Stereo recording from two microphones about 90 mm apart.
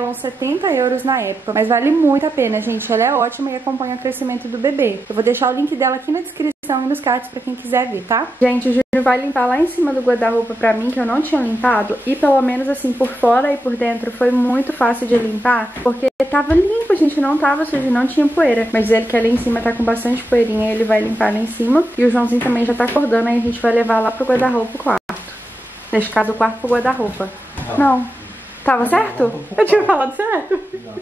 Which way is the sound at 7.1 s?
35° right (ahead or behind).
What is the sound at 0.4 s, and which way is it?
A woman's voice, 30° right (ahead or behind).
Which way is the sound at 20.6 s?
20° left (ahead or behind).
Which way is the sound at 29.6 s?
15° right (ahead or behind).